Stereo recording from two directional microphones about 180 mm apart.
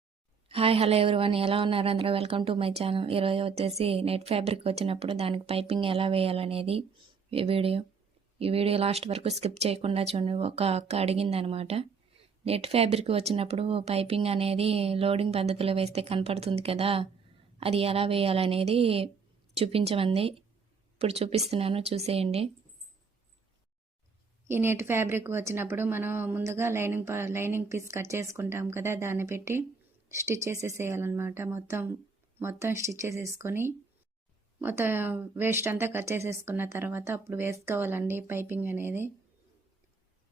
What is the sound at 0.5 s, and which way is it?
Speech, 30° right (ahead or behind).